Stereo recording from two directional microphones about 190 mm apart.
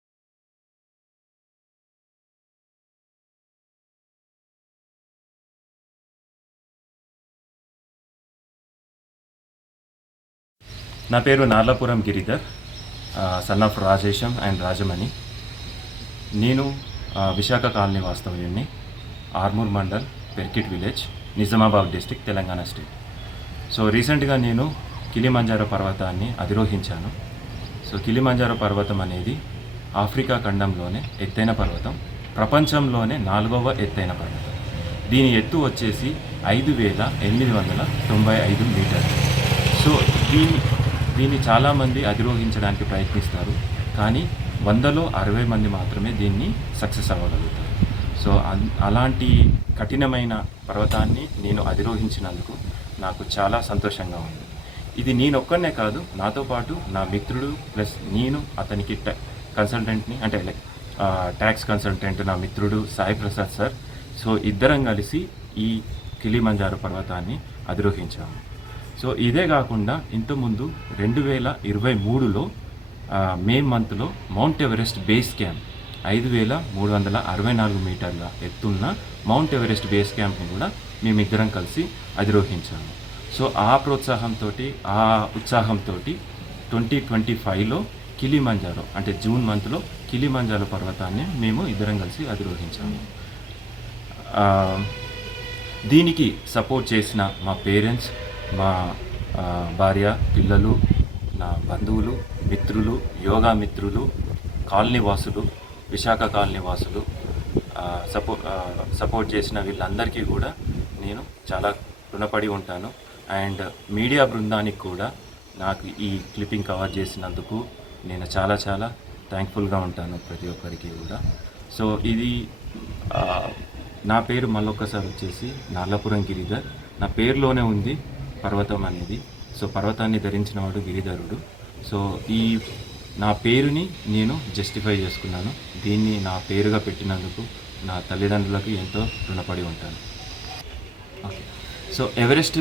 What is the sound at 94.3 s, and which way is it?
A man's voice, 5° left (ahead or behind).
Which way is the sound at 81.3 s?
5° left (ahead or behind).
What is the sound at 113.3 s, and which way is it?
Speech, 5° left (ahead or behind).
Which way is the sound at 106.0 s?
5° left (ahead or behind).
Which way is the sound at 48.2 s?
Centre (ahead or behind).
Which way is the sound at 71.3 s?
5° left (ahead or behind).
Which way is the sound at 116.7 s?
5° left (ahead or behind).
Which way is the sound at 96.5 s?
5° left (ahead or behind).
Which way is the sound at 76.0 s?
5° left (ahead or behind).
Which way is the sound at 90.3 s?
5° left (ahead or behind).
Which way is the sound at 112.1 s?
20° left (ahead or behind).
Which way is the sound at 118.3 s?
Centre (ahead or behind).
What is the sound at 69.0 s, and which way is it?
Speech, centre (ahead or behind).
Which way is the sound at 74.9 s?
30° left (ahead or behind).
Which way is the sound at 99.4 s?
5° left (ahead or behind).